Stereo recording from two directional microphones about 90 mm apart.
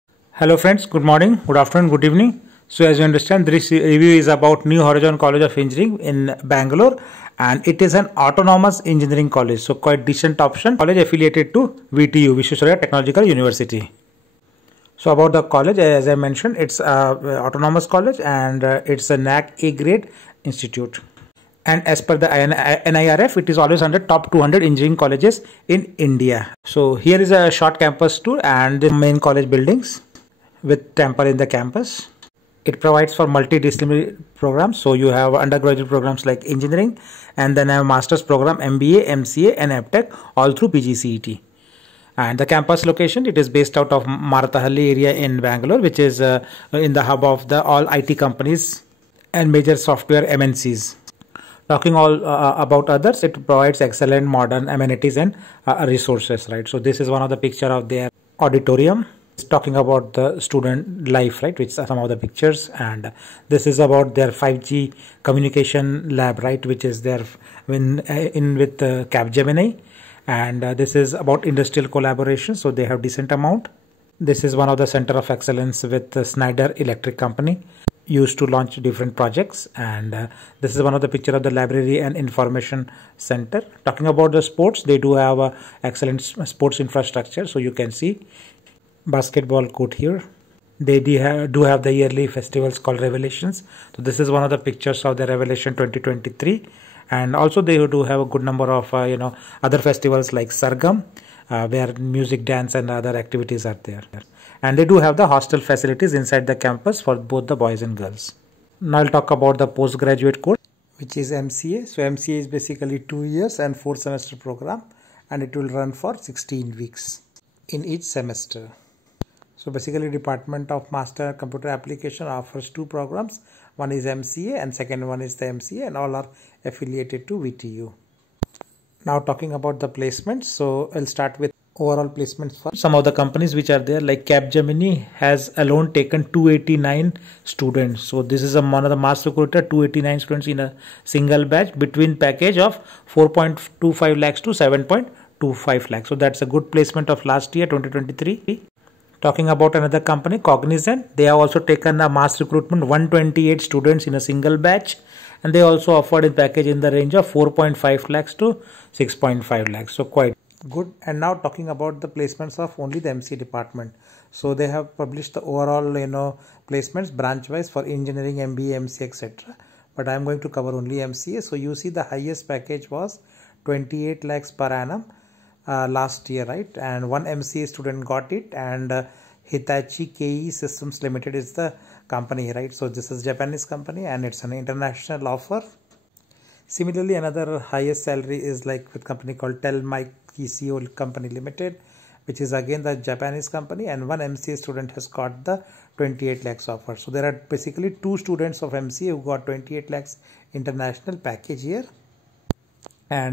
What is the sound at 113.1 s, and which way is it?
Speech, 35° left (ahead or behind).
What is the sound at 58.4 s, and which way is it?
Speech, 45° left (ahead or behind).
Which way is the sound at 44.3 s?
30° left (ahead or behind).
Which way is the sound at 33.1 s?
25° left (ahead or behind).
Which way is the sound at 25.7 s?
30° left (ahead or behind).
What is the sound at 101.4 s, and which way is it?
Speech, 30° left (ahead or behind).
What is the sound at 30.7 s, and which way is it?
Speech, 30° left (ahead or behind).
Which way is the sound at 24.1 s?
65° left (ahead or behind).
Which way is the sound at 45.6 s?
30° left (ahead or behind).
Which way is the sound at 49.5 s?
35° left (ahead or behind).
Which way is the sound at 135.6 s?
20° left (ahead or behind).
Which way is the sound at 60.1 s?
20° left (ahead or behind).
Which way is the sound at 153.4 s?
40° left (ahead or behind).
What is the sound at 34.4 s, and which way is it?
Speech, 40° left (ahead or behind).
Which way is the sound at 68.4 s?
20° left (ahead or behind).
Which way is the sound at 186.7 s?
30° left (ahead or behind).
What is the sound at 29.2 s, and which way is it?
Speech, 45° left (ahead or behind).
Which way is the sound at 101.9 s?
20° left (ahead or behind).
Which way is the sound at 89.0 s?
40° left (ahead or behind).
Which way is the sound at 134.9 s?
25° left (ahead or behind).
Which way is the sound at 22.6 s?
35° left (ahead or behind).